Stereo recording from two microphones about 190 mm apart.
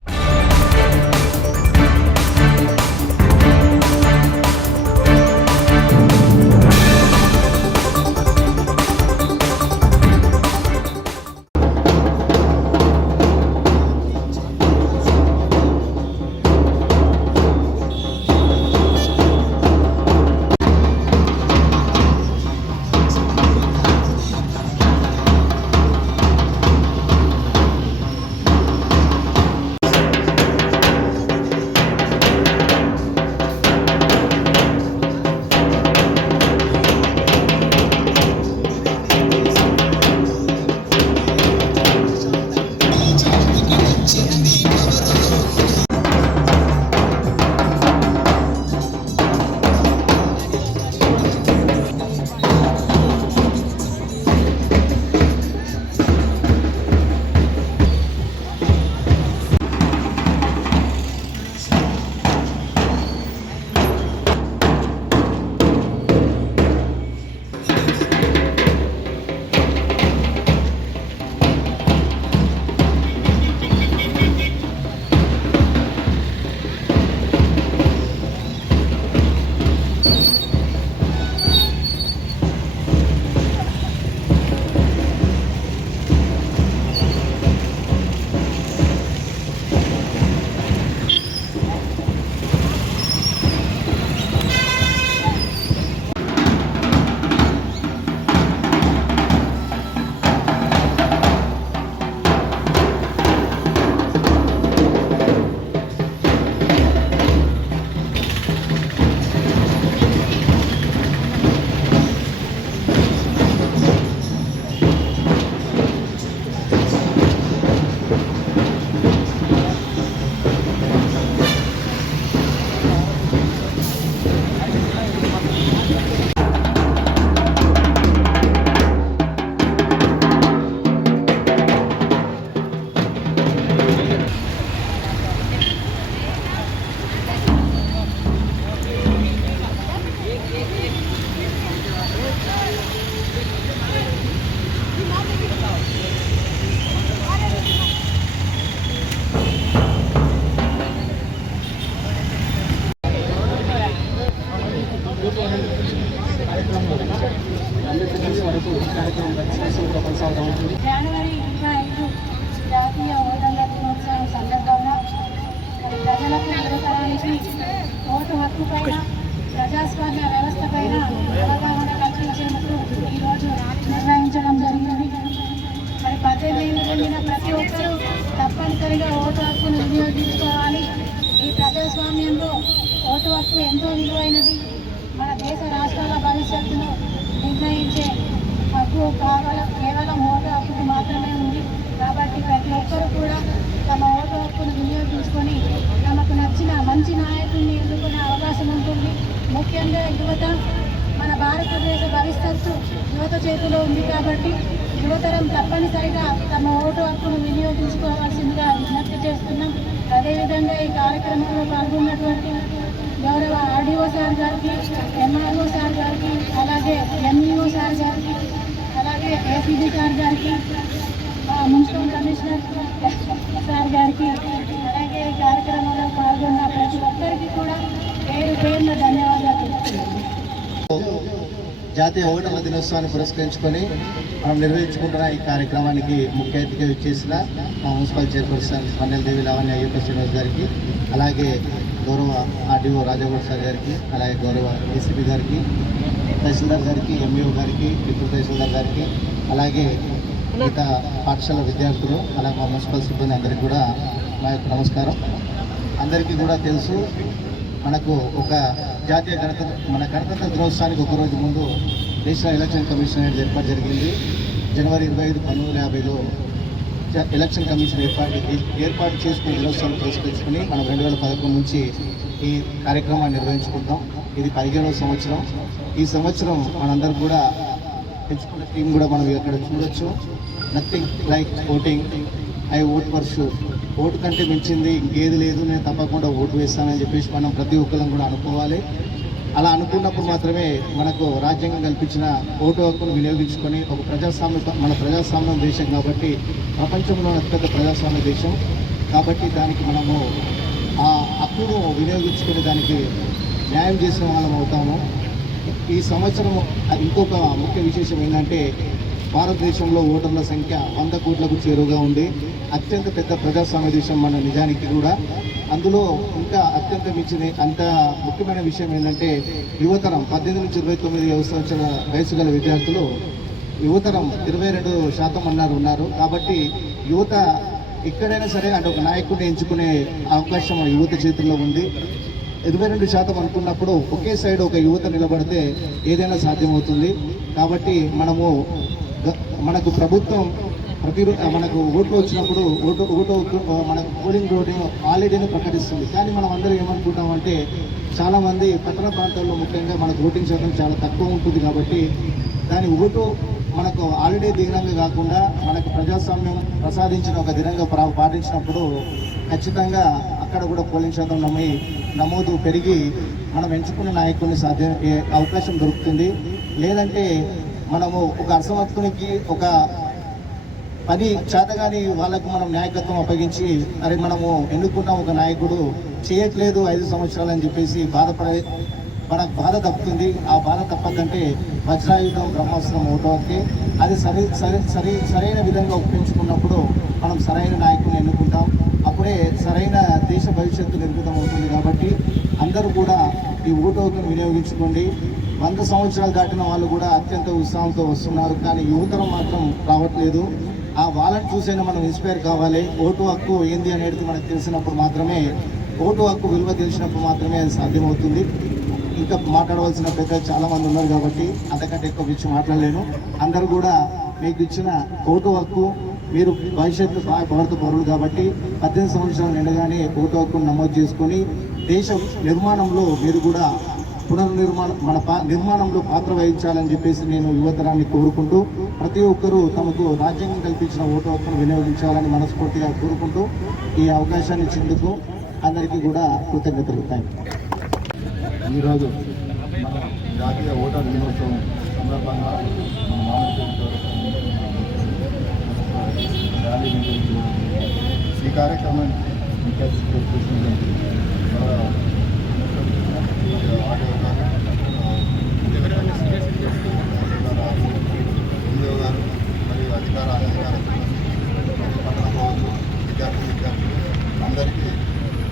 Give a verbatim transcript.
జనవరి ఇరవై ఐదు జాతీయ ఓటర్ల దినోత్సవం సందర్భంగా ప్రజలకు యువతరానికి ఓటు హక్కుపైన ప్రజాస్వామ్య వ్యవస్థ పైన అవగాహన కల్పించేందుకు ఈరోజు నిర్వహించడం జరిగింది. మరి పద్దెనిమిది వెళ్ళిన ప్రతి ఒక్కరూ తప్పనిసరిగా ఓటు హక్కును వినియోగించుకోవాలి. ఈ ప్రజాస్వామ్యంలో ఓటు హక్కు ఎంతో విలువైనది. మన దేశ రాష్ట్రాల భవిష్యత్తును నిర్ణయించే హక్కు కేవలం కేవలం ఓటు హక్కుకు మాత్రమే ఉంది. కాబట్టి ప్రతి ఒక్కరూ కూడా తమ ఓటు హక్కును వినియోగించుకొని తమకు నచ్చిన మంచి నాయకుడిని ఎన్నుకునే అవకాశం ఉంటుంది. ముఖ్యంగా యువత, మన భారతదేశ భవిష్యత్తు యువత చేతిలో ఉంది. కాబట్టి యువతరం తప్పనిసరిగా తమ ఓటు హక్కును వినియోగించుకోవాల్సిందిగా విజ్ఞప్తి చేస్తున్నాం. అదేవిధంగా ఈ కార్యక్రమంలో పాల్గొన్నటువంటి గౌరవ ఆర్డీఓ సార్ గారికి, ఎంఆర్ఓ సార్ గారికి, అలాగే ఎంఈఓ సార్ గారికి, అలాగే ఏసీబీ సార్ గారికి, మున్సిపల్ కమిషనర్ సార్ గారికి, అలాగే ఈ కార్యక్రమంలో పాల్గొన్న ప్రతి ఒక్కరికి కూడా పేరు పేరున ధన్యవాదాలు. జాతీయ ఓటర్ల దినోత్సవాన్ని పురస్కరించుకొని మనం నిర్వహించుకుంటున్న ఈ కార్యక్రమానికి ముఖ్య అతిథిగా ఇచ్చేసిన మా మున్సిపల్ చైర్పర్సన్ మన్నెలదేవి లావణ్య అయ్యప్ప శ్రీనివాస్ గారికి, అలాగే గౌరవ ఆర్డీఓ రాజగౌడ్ సార్ గారికి, అలాగే గౌరవ ఏసీపీ గారికి, తహసీల్దార్ గారికి, ఎంఈఓ గారికి, డిప్యూటీ తహసీల్దార్ గారికి, అలాగే మిగతా పాఠశాల విద్యార్థులు, అలాగే మా మున్సిపల్ సిబ్బంది అందరికీ కూడా మా యొక్క నమస్కారం. అందరికీ కూడా తెలుసు, మనకు ఒక జాతీయ గణతంత్ర మన గణతంత్ర దినోత్సవానికి ఒకరోజు ముందు నేషనల్ ఎలక్షన్ కమిషన్ అనేది ఏర్పాటు జరిగింది. జనవరి ఇరవై ఐదు పంతొమ్మిది వందల యాభైలో ఎలక్షన్ కమిషన్ ఏర్పాటు ఏర్పాటు చేసుకుని దినోత్సవం పురస్కరించుకుని మనం రెండు వేల పదకొండు నుంచి ఈ కార్యక్రమాన్ని నిర్వహించుకుంటాం. ఇది పదిహేనవ సంవత్సరం. ఈ సంవత్సరం మనందరూ కూడా తెచ్చుకున్న టీం కూడా మనం ఇక్కడ చూడొచ్చు. Nothing like voting, I vote for sure. Vote కంటే మించింది ఇంకేది లేదు, నేను తప్పకుండా ఓటు వేస్తానని చెప్పేసి మనం ప్రతి ఒక్కరం కూడా అనుకోవాలి. అలా అనుకున్నప్పుడు మాత్రమే మనకు రాజ్యాంగం కల్పించిన ఓటు హక్కును వినియోగించుకొని ఒక ప్రజాస్వామ్య మన ప్రజాస్వామ్యం దేశం కాబట్టి, ప్రపంచంలో అతిపెద్ద ప్రజాస్వామ్య దేశం కాబట్టి, దానికి మనము ఆ హక్కును వినియోగించుకొని దానికి న్యాయం చేసిన వాళ్ళం అవుతాము. ఈ సంవత్సరం ఇంకొక ముఖ్య విశేషం ఏంటంటే, భారతదేశంలో ఓటర్ల సంఖ్య వంద కోట్లకు చేరువగా ఉంది. అత్యంత పెద్ద ప్రజాస్వామ్య దేశం మన నిజానికి కూడా. అందులో ఇంకా అత్యంత మించిన అంత ముఖ్యమైన విషయం ఏంటంటే, యువతరం పద్దెనిమిది నుంచి ఇరవై తొమ్మిది సంవత్సరాల వయసు గల విద్యార్థులు యువతరం ఇరవై రెండు శాతం అన్నారు ఉన్నారు కాబట్టి, యువత ఎక్కడైనా సరే అంటే ఒక నాయకుడిని ఎంచుకునే అవకాశం యువత చేతుల్లో ఉంది. ఇరవై రెండు శాతం అనుకున్నప్పుడు ఒకే సైడ్ ఒక యువత నిలబడితే ఏదైనా సాధ్యమవుతుంది. కాబట్టి మనము మనకు ప్రభుత్వం ప్రతి మనకు ఓట్లు వచ్చినప్పుడు ఓటు ఓటు మనకు పోలింగ్ రోజు హాలిడేని ప్రకటిస్తుంది. కానీ మనం అందరం ఏమనుకుంటామంటే, చాలామంది పట్టణ ప్రాంతాల్లో ముఖ్యంగా మనకు ఓటింగ్ శాతం చాలా తక్కువ ఉంటుంది కాబట్టి దాని ఓటు మనకు హాలిడే దినంగా కాకుండా మనకు ప్రజాస్వామ్యం ప్రసాదించిన ఒక దినంగా పాటించినప్పుడు ఖచ్చితంగా అక్కడ కూడా పోలింగ్ శాతం నమ్మి నమోదు పెరిగి మనం ఎంచుకున్న నాయకుడిని సాధ్య అవకాశం దొరుకుతుంది. లేదంటే మనము ఒక అసమర్థునికి ఒక పని చేతగాని వాళ్ళకు మనం నాయకత్వం అప్పగించి, అరే మనము ఎన్నుకున్న ఒక నాయకుడు చేయట్లేదు ఐదు సంవత్సరాలు అని చెప్పేసి బాధపడే మనకు బాధ తప్పుతుంది. ఆ బాధ తప్పదంటే వజ్రాయుధం బ్రహ్మాస్త్రం ఓటోకి అది సరి సరి సరి సరైన విధంగా ఉపయోగించుకున్నప్పుడు మనం సరైన నాయకుడిని ఎన్నుకుంటాం. అప్పుడే సరైన దేశ భవిష్యత్తు నిర్మితం అవుతుంది. కాబట్టి అందరూ కూడా ఈ ఓటోను వినియోగించుకోండి. వంద సంవత్సరాలు దాటిన వాళ్ళు కూడా అత్యంత ఉత్సాహంతో వస్తున్నారు, కానీ యువతరం మాత్రం రావట్లేదు. ఆ వాళ్ళని చూసైనా మనం ఇన్స్పైర్ కావాలి. ఓటు హక్కు ఏంది అనేది మనకు తెలిసినప్పుడు మాత్రమే, ఓటు హక్కు విలువ తెలిసినప్పుడు మాత్రమే అది సాధ్యమవుతుంది. ఇంకా మాట్లాడవలసిన పెద్దలు చాలామంది ఉన్నారు కాబట్టి అంతకంటే ఎక్కువ విషయం మాట్లాడలేను. అందరూ కూడా మీకు ఇచ్చిన ఓటు హక్కు, మీరు భవిష్యత్తు భారత పౌరులు కాబట్టి పద్దెనిమిది సంవత్సరాలు నిండగానే ఓటు హక్కును నమోదు చేసుకొని దేశ నిర్మాణంలో మీరు కూడా పునర్నిర్మాణం మన పా నిర్మాణంలో పాత్ర వహించాలని చెప్పేసి నేను యువతరాన్ని కోరుకుంటూ, ప్రతి ఒక్కరూ తమకు రాజ్యాంగం కల్పించిన ఓటు హక్కును వినియోగించాలని మనస్ఫూర్తిగా కోరుకుంటూ ఈ అవకాశాన్ని ఇచ్చేందుకు అందరికీ కూడా కృతజ్ఞతలు. Thank you. ఈరోజు మన జాతీయ ఓటర్ దినోత్సవం సందర్భంగా మన మామిడిపేట ర్యాలీ ఈ కార్యక్రమాన్ని ఉద్యోగాలు మరియు అధికార అధికార పట్టణ విద్యార్థి విద్యార్థులు అందరికీ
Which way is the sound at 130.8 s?
40° right (ahead or behind).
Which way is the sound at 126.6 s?
20° left (ahead or behind).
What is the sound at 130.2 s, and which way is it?
Drum, 20° right (ahead or behind).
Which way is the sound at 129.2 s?
5° right (ahead or behind).